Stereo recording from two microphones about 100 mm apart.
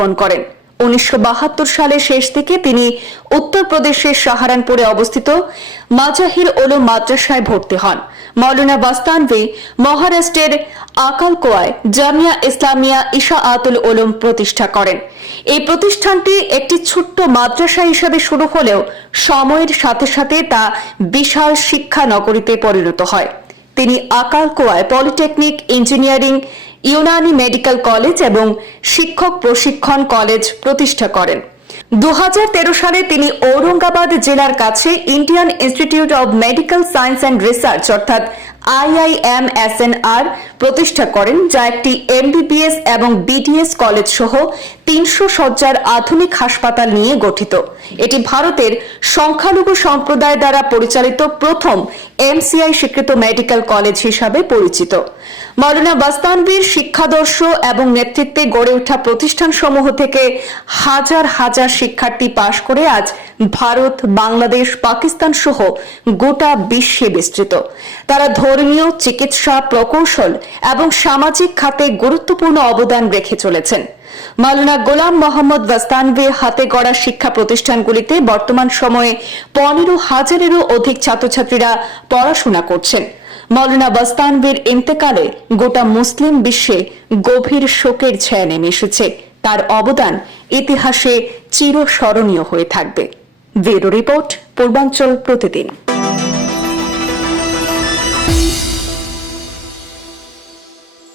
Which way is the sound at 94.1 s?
5° right (ahead or behind).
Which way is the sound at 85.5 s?
40° right (ahead or behind).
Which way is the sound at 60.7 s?
35° right (ahead or behind).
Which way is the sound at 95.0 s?
10° left (ahead or behind).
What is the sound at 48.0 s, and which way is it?
Speech, 45° right (ahead or behind).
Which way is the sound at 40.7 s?
25° right (ahead or behind).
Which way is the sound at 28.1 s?
20° right (ahead or behind).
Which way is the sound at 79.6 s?
45° right (ahead or behind).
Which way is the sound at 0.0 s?
40° right (ahead or behind).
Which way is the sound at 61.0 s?
25° right (ahead or behind).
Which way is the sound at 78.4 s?
25° right (ahead or behind).